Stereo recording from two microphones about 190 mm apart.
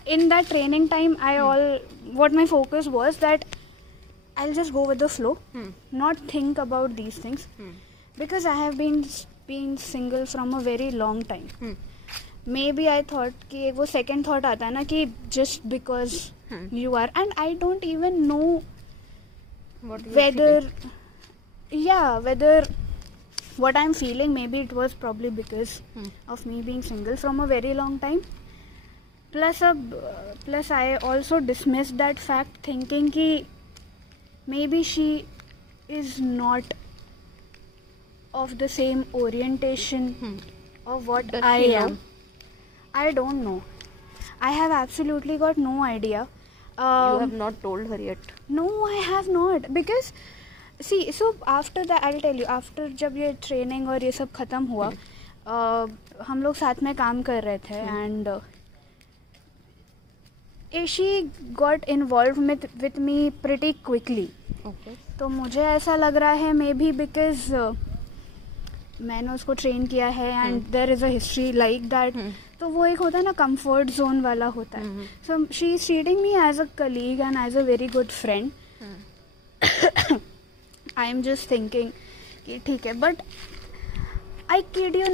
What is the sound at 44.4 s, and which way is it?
Speech, 5° left (ahead or behind).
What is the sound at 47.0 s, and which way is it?
Speech, 10° left (ahead or behind).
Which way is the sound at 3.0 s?
10° left (ahead or behind).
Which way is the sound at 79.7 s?
90° left.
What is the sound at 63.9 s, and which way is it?
A woman's voice, 15° left (ahead or behind).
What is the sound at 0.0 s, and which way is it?
A woman's voice, 30° left (ahead or behind).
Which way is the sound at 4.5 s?
35° left (ahead or behind).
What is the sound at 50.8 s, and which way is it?
Speech, 25° left (ahead or behind).